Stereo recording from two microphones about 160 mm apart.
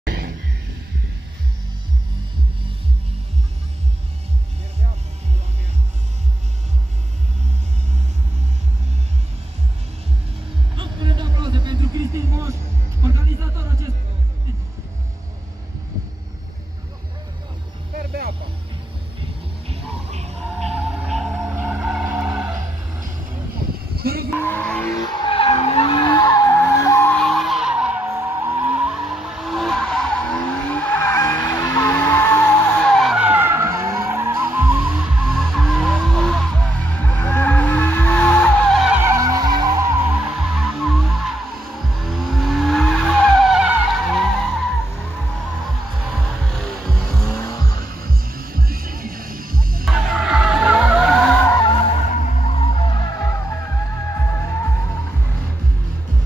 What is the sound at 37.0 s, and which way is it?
Music, 10° left (ahead or behind).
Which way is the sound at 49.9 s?
5° right (ahead or behind).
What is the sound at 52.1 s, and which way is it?
Vehicle, 45° left (ahead or behind).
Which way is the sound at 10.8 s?
30° right (ahead or behind).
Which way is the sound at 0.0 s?
70° right (ahead or behind).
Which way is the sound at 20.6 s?
Centre (ahead or behind).